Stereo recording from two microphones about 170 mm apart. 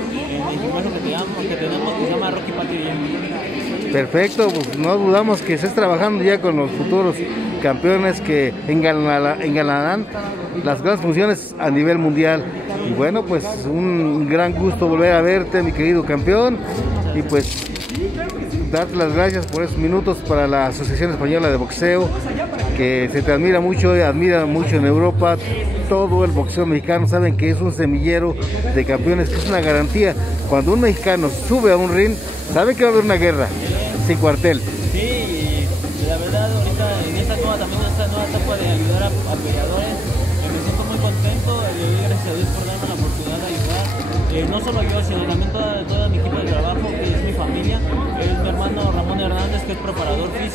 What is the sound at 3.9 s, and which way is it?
Speech, 5° right (ahead or behind).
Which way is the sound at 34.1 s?
10° right (ahead or behind).